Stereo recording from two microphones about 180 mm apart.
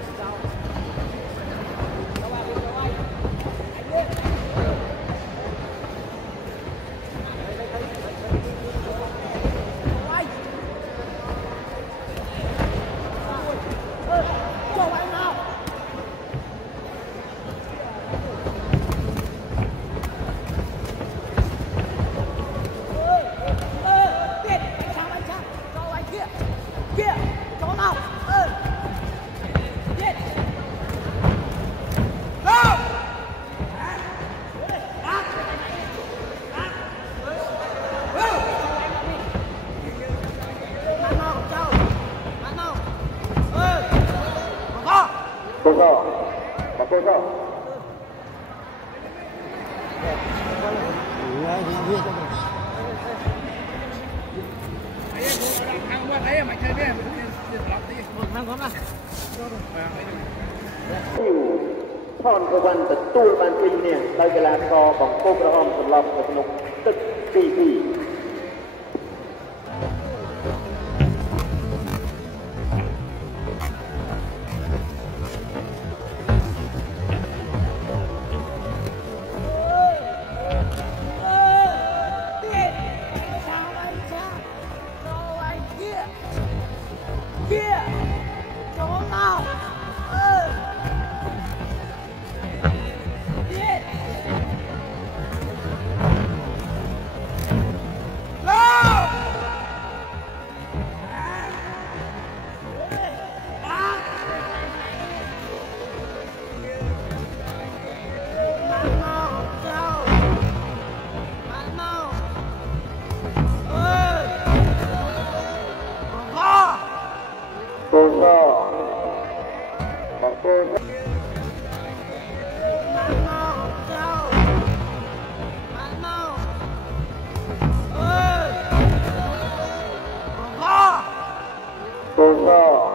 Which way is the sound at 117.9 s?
40° left (ahead or behind).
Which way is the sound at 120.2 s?
55° left (ahead or behind).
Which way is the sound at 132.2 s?
40° left (ahead or behind).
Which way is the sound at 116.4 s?
5° right (ahead or behind).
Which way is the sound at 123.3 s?
10° right (ahead or behind).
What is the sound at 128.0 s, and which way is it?
Music, centre (ahead or behind).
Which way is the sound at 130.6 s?
5° right (ahead or behind).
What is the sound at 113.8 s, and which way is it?
Music, 5° right (ahead or behind).